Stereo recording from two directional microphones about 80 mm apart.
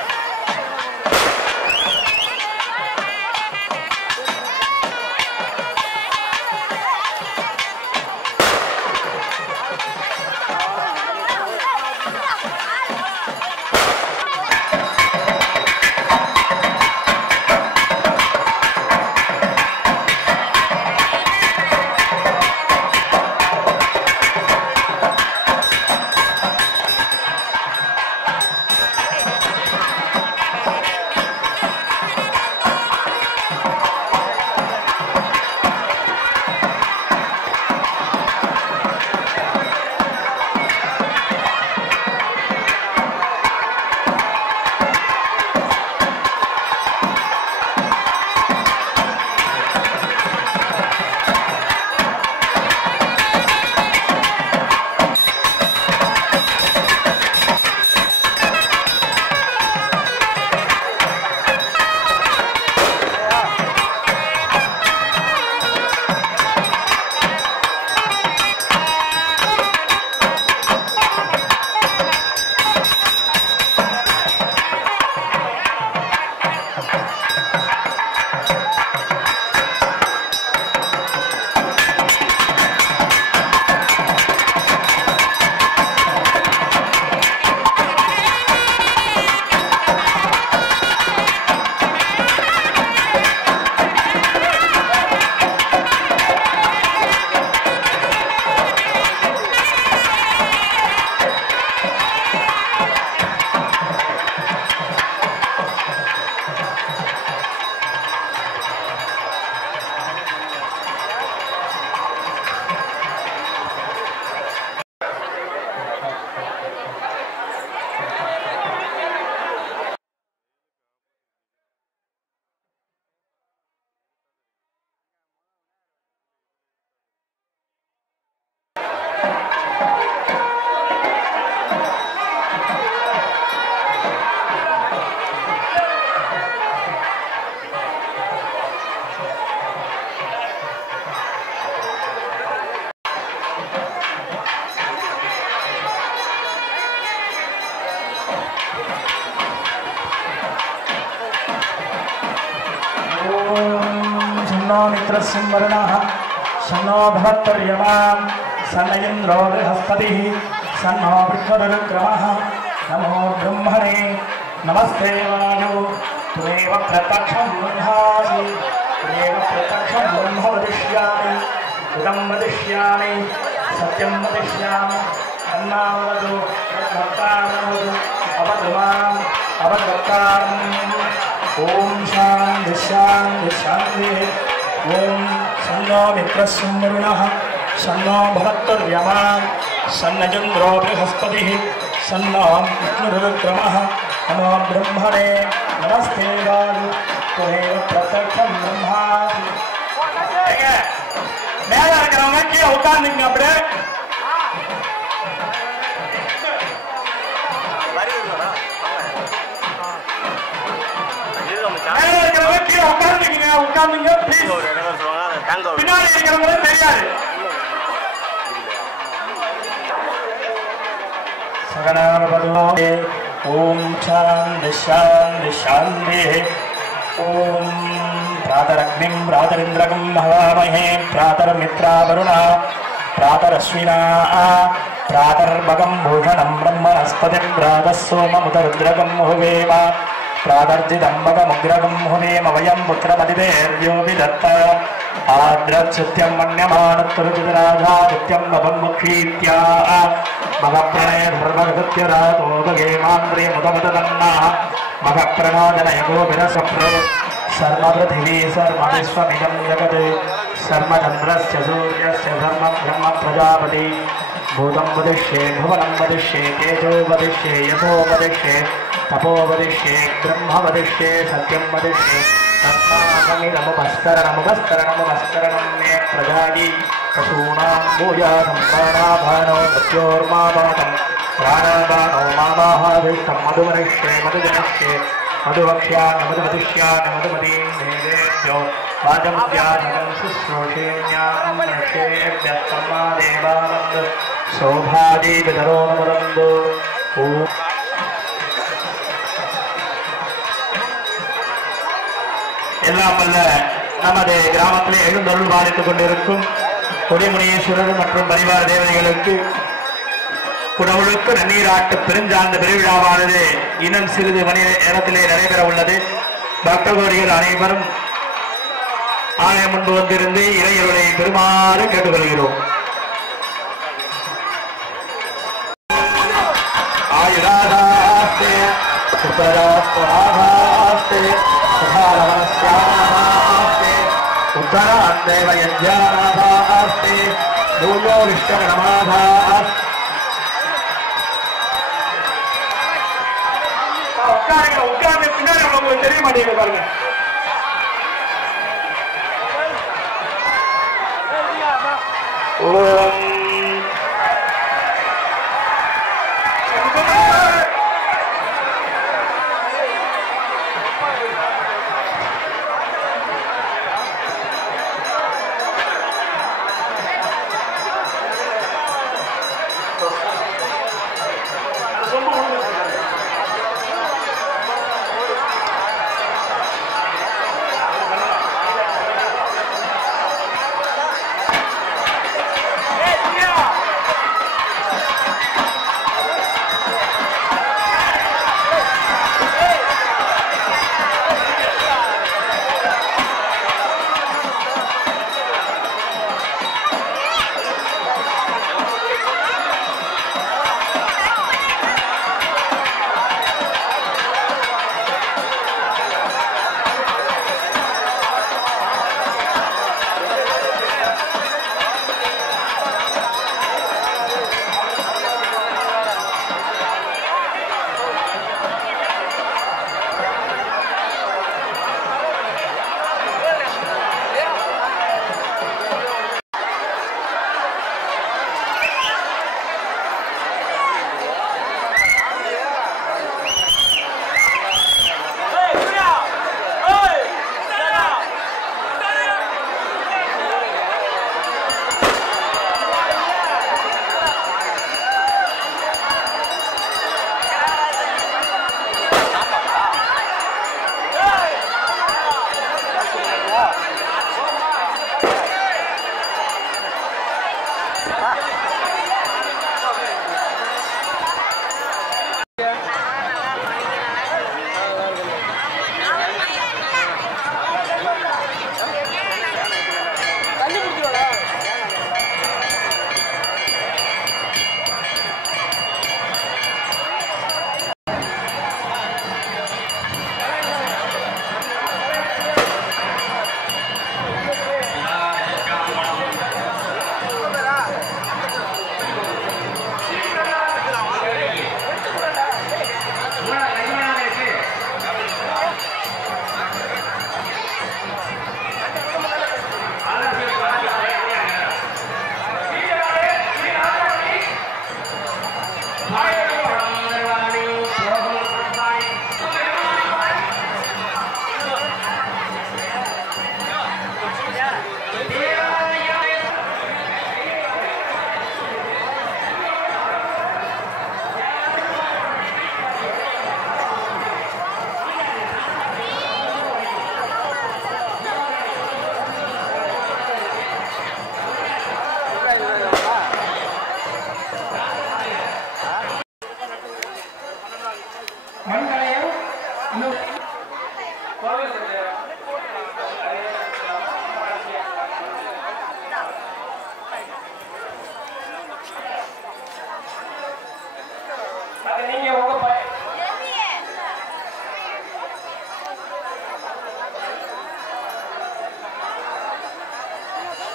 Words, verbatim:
मित्रस्मरणः शन्नो भवत्पर्यमा सन्न इन्द्रो बृहस्पतिः सन्नो विष्णुरुक्रमः नमो ब्रह्मणे नमस्ते वायो त्वमेव प्रत्यक्षं ब्रह्मासि त्वमेव प्रत्यक्षं ब्रह्म वदिष्यामि इदं वदिष्यामि सत्यं वदिष्यामि अन्नावदु वक्तारवदु अवतु माम् अवद्वक्तारम् ओम शांति शांति शांति ओम सन्नो मित्रस्मरणः सन्नो भवत्पर्यमा सन्न इन्द्रो बृहस्पतिः सन्नो विष्णुरुक्रमः नमो ब्रह्मणे नमस्ते वायु त्वमेव प्रत्यक्षं ब्रह्मासि மேல இருக்கிறவங்க கீழே உட்கார்ந்துங்க அப்படியே கீழே உட்கார்ந்துங்க உட்கார்ந்துங்க பின்னாடி இருக்கிறவங்களும் தெரியாது சகனாவதே ஓம் சாந்தி சாந்தி சாந்தி ஓம் प्रातरग्निं प्रातरिन्द्रकं हवामहे प्रातर्मित्रावरुणा प्रातरश्विना प्रातर्भगं भूषणं ब्रह्मणस्पतिं प्रातस्सोममुतरुद्रकं हुवेम प्रातर्जितं भगमुग्रकं हुवेम वयं पुत्रपतिदेव्यो विदत्त आद्रच्छत्यं मन्यमानत्वरुचितराजादित्यं भवन्मुक्षीत्या मगप्रणय सर्वगत्यरातो भगेमान्द्रियमुदमदन्नः मगप्रणोदनय गोविरसप्रो सर्वपृथिवी सर्वविश्वमिदं जगत् सर्वचन्द्रस्य सूर्यस्य सर्वं ब्रह्म प्रजापति भूतं वदिष्ये भुवनं वदिष्ये तेजो वदिष्ये यशो वदिष्ये तपो वदिष्ये ब्रह्म वदिष्ये सत्यं वदिष्ये तस्मादमिदमुपस्करणमुपस्करणमुपस्करणं मे प्रजाति पशूनां भूयासं प्राणाभानो मृत्योर्मापातं प्राणापानो मामाहाभिष्टं मधुमनिष्ये मधुजनिष्ये मधुवक्ष्या मधुमतिष्या मधुमतीं देवेभ्यो वाजमुद्यानं शुश्रूषेण्यां मनुष्येभ्यस्तमा देवानन्द शोभादि विधरो नमरन्दो எல்லாம் அல்ல நமது கிராமத்திலே எழுந்தருள் பாலித்துக் கொண்டிருக்கும் கொடிமுனியேஸ்வரர் மற்றும் பரிவார தேவதைகளுக்கு குடமுழுக்கு நன்னீராட்டு பெருஞ்சார்ந்த பெருவிழாவானது இன்னும் சிறிது மணி நேரத்திலே நடைபெற உள்ளது. பக்தகோடிகள் அனைவரும் ஆலயம் முன்பு வந்திருந்து இறையருளை பெறுமாறு கேட்டுக்கொள்கிறோம். உட்கார்ந்து பின்னாடி உங்களுக்கு தெரிய மாட்டேங்குது பாருங்க. ஓம்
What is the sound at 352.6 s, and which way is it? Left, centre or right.
A man's voice, right.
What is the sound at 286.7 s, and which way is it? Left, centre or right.
A man's voice, right.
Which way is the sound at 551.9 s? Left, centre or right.
Right.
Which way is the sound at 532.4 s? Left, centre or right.
Right.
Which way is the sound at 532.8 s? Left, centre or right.
Right.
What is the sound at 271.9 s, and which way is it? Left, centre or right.
Speech, right.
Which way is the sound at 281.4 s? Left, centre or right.
Right.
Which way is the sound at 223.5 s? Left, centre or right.
Right.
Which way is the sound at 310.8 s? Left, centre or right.
Right.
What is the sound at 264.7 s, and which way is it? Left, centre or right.
Speech, right.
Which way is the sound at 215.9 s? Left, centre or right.
Right.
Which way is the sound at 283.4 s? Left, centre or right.
Right.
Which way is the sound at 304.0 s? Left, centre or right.
Right.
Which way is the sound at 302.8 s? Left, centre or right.
Right.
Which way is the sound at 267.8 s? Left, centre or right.
Right.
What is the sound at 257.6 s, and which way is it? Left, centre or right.
Speech, right.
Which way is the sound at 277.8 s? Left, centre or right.
Right.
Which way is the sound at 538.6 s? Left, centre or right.
Right.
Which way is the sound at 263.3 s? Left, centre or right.
Right.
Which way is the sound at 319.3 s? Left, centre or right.
Right.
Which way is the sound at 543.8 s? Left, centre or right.
Right.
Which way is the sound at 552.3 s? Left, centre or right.
Right.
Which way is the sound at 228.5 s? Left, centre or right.
Right.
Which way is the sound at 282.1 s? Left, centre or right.
Right.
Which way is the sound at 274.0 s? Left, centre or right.
Right.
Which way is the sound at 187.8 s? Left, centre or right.
Centre.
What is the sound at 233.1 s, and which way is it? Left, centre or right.
Speech, right.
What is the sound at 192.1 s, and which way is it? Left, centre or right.
A man's voice, centre.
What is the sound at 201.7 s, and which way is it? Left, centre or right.
A man's voice, right.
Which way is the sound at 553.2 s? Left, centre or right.
Left.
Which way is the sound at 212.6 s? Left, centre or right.
Right.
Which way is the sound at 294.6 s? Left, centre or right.
Right.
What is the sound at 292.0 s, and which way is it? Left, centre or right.
Speech, right.